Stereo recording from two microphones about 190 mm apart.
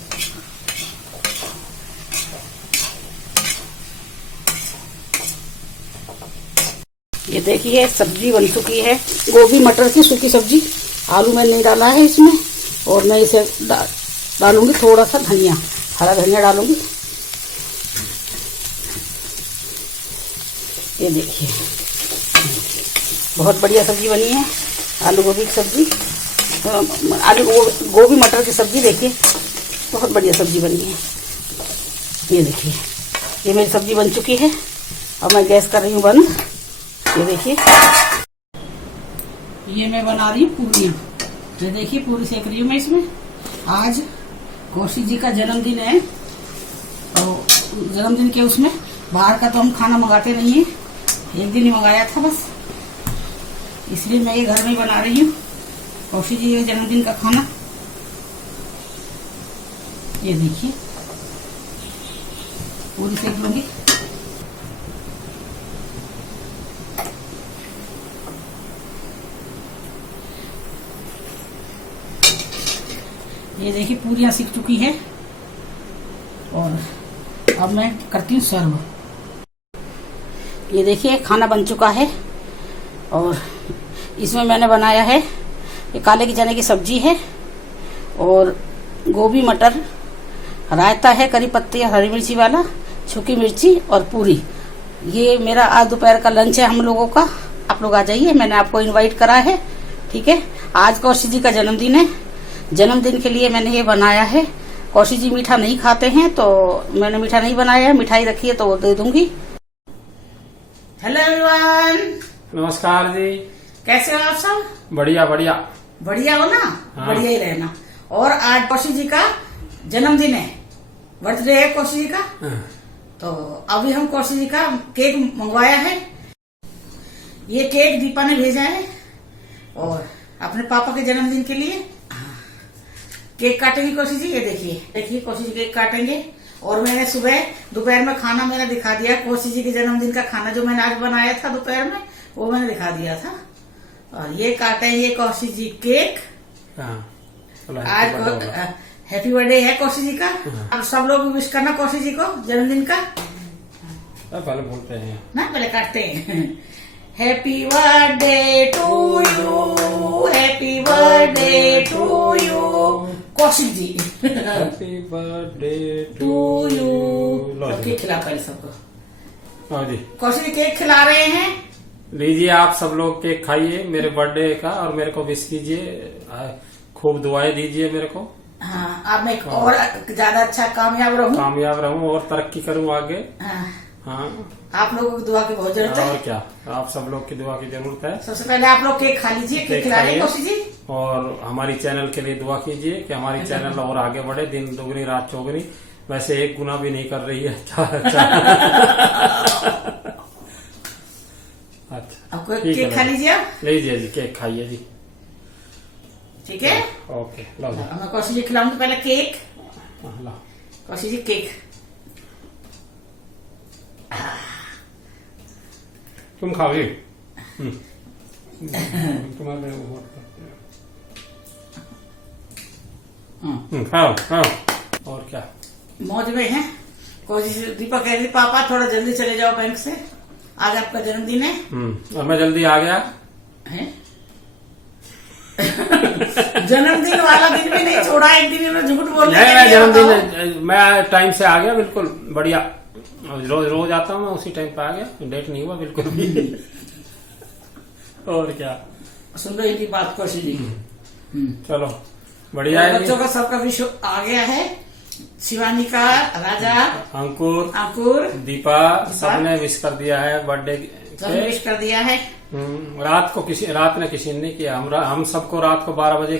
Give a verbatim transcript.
ये देखिए सब्जी बन चुकी है, गोभी मटर की सूखी सब्जी। आलू मैंने नहीं डाला है इसमें, और मैं इसे डा, डालूंगी थोड़ा सा धनिया, हरा धनिया डालूंगी। ये देखिए बहुत बढ़िया सब्जी बनी है, आलू गोभी की सब्जी, आलू गोभी मटर की सब्जी। देखिए बहुत बढ़िया सब्जी बनी है। ये देखिए ये मेरी सब्जी बन चुकी है। अब मैं गैस कर रही हूँ बंद। ये देखिए ये मैं बना रही हूँ पूरियाँ। ये देखिए पूरी सेक रही हूँ मैं इसमें। आज कौशिक जी का जन्मदिन है, तो जन्मदिन के उसमें बाहर का तो हम खाना मंगाते नहीं है, एक दिन ही मंगाया था बस, इसलिए मैं ये घर में ही बना रही हूँ कौशिक जी के जन्मदिन का खाना। ये देखिए पूरी सेक लूंगी। ये देखिए पूरियां सिक चुकी है, और अब मैं करती हूँ सर्व। ये देखिए खाना बन चुका है, और इसमें मैंने बनाया है ये काले की चने की सब्जी है, और गोभी मटर, रायता है, करी पत्ती हरी मिर्ची वाला, सूखी मिर्ची और पूरी। ये मेरा आज दोपहर का लंच है हम लोगों का। आप लोग आ जाइए, मैंने आपको इनवाइट करा है, ठीक है। आज कौशिक जी का जन्मदिन है, जन्मदिन के लिए मैंने ये बनाया है। कौशिक जी मीठा नहीं खाते हैं, तो मैंने मीठा नहीं बनाया है, मिठाई रखी है तो वो दे दूंगी। हेलो एवरीवन, नमस्कार जी, कैसे हो आप सब? बढ़िया बढ़िया बढ़िया हो ना? हाँ। बढ़िया ही रहना। और आज कौशिक जी का जन्मदिन है, बर्थडे है कौशिक जी का। हाँ। तो अभी हम कौशिक जी का केक मंगवाया है। ये केक दीपा ने भेजा है, और अपने पापा के जन्मदिन के लिए केक काटेंगे कौशिक जी। ये देखिए देखिए कौशिक जी केक काटेंगे। और मैंने सुबह दोपहर में खाना मैंने दिखा दिया, कौशिक जी के जन्मदिन का खाना जो मैंने आज बनाया था दोपहर में, वो मैंने दिखा दिया था। और ये काटेंगे कौशिक जी केक। आज हैप्पी बर्थडे है कौशिक जी का। आप सब लोग विश करना कौशिक जी को जन्मदिन का। पहले बोलते हैं ना, पहले काटते हैं। Happy birthday to you, happy birthday to you Kaushik ji, happy birthday to you. Cake खिला पहले सबको। हाँ जी, कौशिक जी केक खिला रहे हैं। लीजिए आप सब लोग केक खाइए मेरे बर्थडे का, और मेरे को विश कीजिए, खूब दुआएं दीजिए मेरे को। हाँ, आप मैं और ज्यादा अच्छा कामयाब रहूं कामयाब रहूं और तरक्की करूं आगे। हाँ, हाँ। आप लोगों की दुआ की बहुत जरूरत है। और क्या, आप सब लोग की दुआ की जरूरत है। सबसे पहले आप लोग केक खा लीजिए, केक खिलाइए कौशिक जी। और हमारी चैनल के लिए दुआ कीजिए कि हमारी चैनल और आगे बढ़े, दिन दुगनी रात चौगनी। वैसे एक गुना भी नहीं कर रही है। अच्छा अच्छा अच्छा, केक खा लीजिए आप। लीजिए जी, केक खाइए जी, ठीक है। ओके, लो मैं कौशिक जी खिलाऊंगी पहले केक। कौशिक जी केक तुम खाओगे? तुम्हारे खाओ खाओ। और क्या मौज में है। कौशिक दीपा कह रही पापा थोड़ा जल्दी चले जाओ बैंक से, आज आपका जन्मदिन है। और मैं जल्दी आ गया है। जन्मदिन वाला दिन भी नहीं छोड़ा, एक दिन में झूठ बोल रहे हैं। जन्मदिन मैं टाइम से आ गया, बिल्कुल बढ़िया। रोज रोज आता हूँ मैं, उसी टाइम पे आ गया, लेट नहीं हुआ बिल्कुल भी। और क्या, सुन लो इनकी बात कौशिक जी। चलो बढ़िया है। बच्चों का सबका विश आ गया है। शिवानी का, राजा, अंकुर अंकुर दीपा, सबने विश कर दिया है बर्थडे, विश कर दिया है। रात को किसी रात ने किसी ने नहीं किया। हम हम सबको रात को बारह बजे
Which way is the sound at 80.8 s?
Centre (ahead or behind).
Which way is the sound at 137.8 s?
15° left (ahead or behind).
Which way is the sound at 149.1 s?
15° left (ahead or behind).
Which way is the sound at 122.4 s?
10° right (ahead or behind).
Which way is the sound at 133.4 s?
15° left (ahead or behind).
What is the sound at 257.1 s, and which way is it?
Speech, 10° right (ahead or behind).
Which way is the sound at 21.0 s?
25° left (ahead or behind).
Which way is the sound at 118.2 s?
15° left (ahead or behind).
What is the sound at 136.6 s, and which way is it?
Speech, 15° left (ahead or behind).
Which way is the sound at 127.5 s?
15° left (ahead or behind).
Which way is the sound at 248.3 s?
10° right (ahead or behind).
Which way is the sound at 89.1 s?
5° left (ahead or behind).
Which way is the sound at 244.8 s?
10° right (ahead or behind).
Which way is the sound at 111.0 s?
15° left (ahead or behind).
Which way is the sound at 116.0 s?
15° left (ahead or behind).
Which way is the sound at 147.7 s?
10° right (ahead or behind).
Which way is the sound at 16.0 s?
15° left (ahead or behind).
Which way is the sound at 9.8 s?
25° left (ahead or behind).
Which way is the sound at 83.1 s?
Centre (ahead or behind).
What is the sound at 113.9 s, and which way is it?
A woman's voice, 15° left (ahead or behind).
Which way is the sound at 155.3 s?
20° left (ahead or behind).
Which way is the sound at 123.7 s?
15° left (ahead or behind).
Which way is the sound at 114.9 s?
10° right (ahead or behind).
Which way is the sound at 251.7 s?
10° right (ahead or behind).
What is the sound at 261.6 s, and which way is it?
Speech, 15° left (ahead or behind).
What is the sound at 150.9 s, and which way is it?
Speech, 15° left (ahead or behind).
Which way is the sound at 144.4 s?
15° left (ahead or behind).